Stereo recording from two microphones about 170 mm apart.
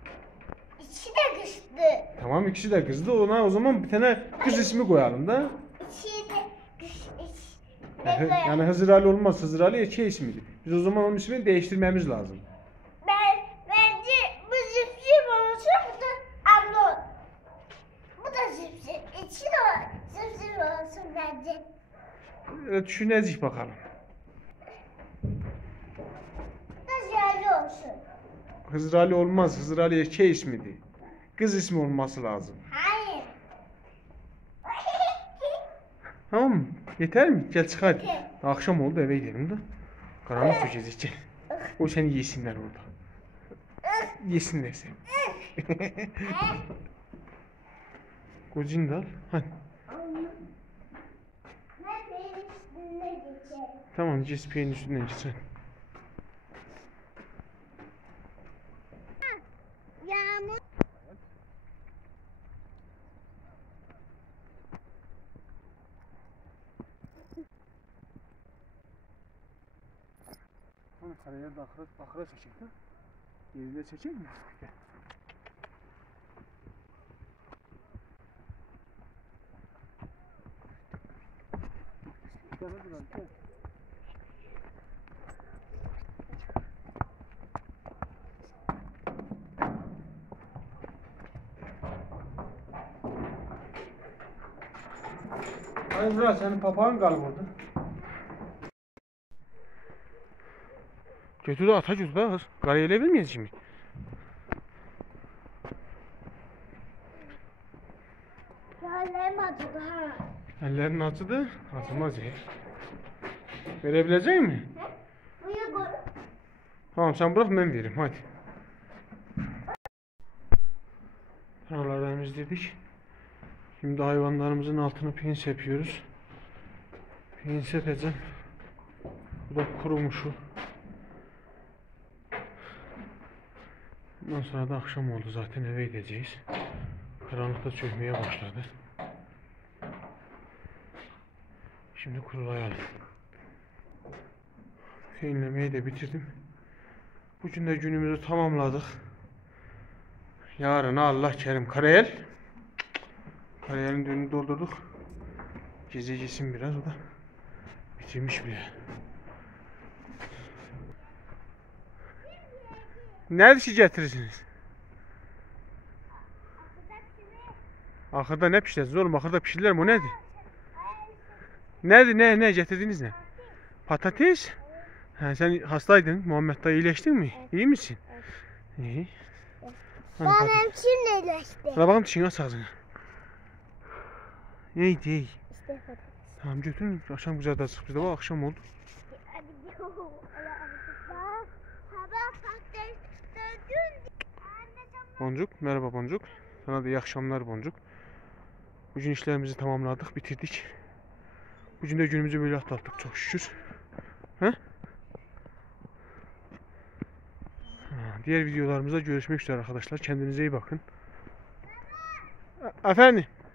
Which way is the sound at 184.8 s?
10° right (ahead or behind).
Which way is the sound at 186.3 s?
5° right (ahead or behind).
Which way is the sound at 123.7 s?
15° right (ahead or behind).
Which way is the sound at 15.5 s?
5° left (ahead or behind).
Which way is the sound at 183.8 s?
5° right (ahead or behind).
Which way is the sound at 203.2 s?
Centre (ahead or behind).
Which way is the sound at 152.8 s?
5° right (ahead or behind).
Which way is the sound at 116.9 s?
Centre (ahead or behind).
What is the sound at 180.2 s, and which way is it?
A child's voice, 25° right (ahead or behind).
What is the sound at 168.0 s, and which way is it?
A man's voice, 5° right (ahead or behind).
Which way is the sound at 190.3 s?
Centre (ahead or behind).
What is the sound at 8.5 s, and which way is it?
Speech, 10° right (ahead or behind).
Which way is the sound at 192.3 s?
45° right (ahead or behind).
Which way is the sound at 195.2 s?
Centre (ahead or behind).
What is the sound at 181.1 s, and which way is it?
Speech, 50° right (ahead or behind).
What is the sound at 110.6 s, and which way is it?
A man's voice, centre (ahead or behind).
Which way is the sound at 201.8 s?
5° right (ahead or behind).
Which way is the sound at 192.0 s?
30° right (ahead or behind).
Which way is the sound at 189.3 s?
30° right (ahead or behind).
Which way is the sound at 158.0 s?
10° right (ahead or behind).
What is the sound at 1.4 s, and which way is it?
Speech, centre (ahead or behind).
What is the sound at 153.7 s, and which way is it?
A man's voice, centre (ahead or behind).